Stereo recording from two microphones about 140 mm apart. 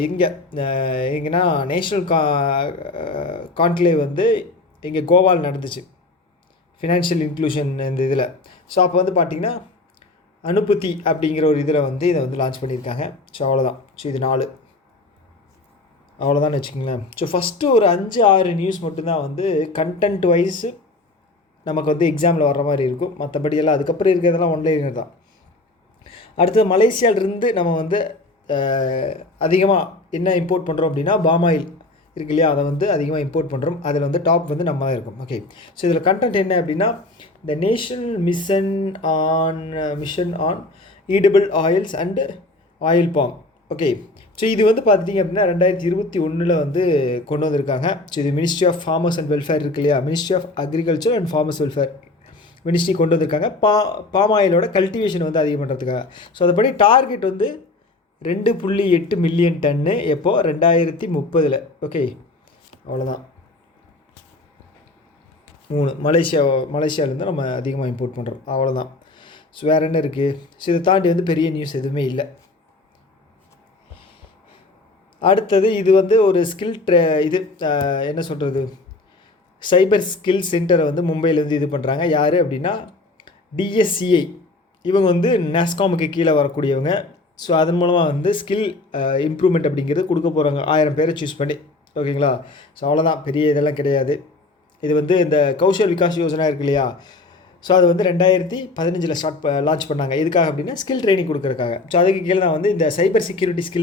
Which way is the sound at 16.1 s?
40° left (ahead or behind).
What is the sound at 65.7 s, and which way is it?
Speech, 40° left (ahead or behind).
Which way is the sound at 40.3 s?
45° left (ahead or behind).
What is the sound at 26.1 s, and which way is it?
Speech, 40° left (ahead or behind).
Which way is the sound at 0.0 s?
35° left (ahead or behind).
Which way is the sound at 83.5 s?
35° left (ahead or behind).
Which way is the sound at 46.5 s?
35° left (ahead or behind).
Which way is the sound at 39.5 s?
35° left (ahead or behind).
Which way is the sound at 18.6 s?
50° left (ahead or behind).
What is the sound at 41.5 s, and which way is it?
A man's voice, 35° left (ahead or behind).